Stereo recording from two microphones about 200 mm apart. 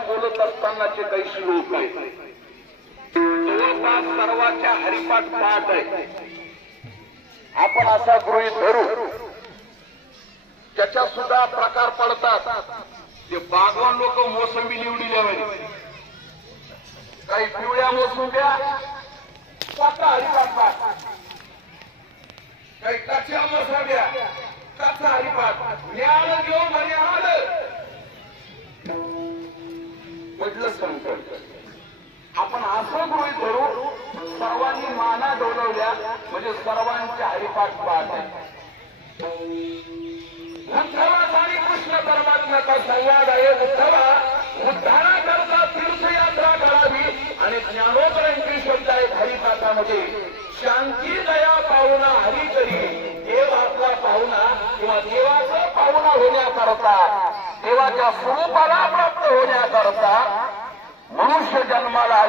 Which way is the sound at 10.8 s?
20° left (ahead or behind).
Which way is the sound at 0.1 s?
20° right (ahead or behind).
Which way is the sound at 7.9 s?
15° right (ahead or behind).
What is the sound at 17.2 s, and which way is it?
A man's voice, 25° left (ahead or behind).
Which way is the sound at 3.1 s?
50° right (ahead or behind).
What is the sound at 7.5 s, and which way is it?
Speech, 35° right (ahead or behind).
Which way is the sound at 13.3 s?
35° left (ahead or behind).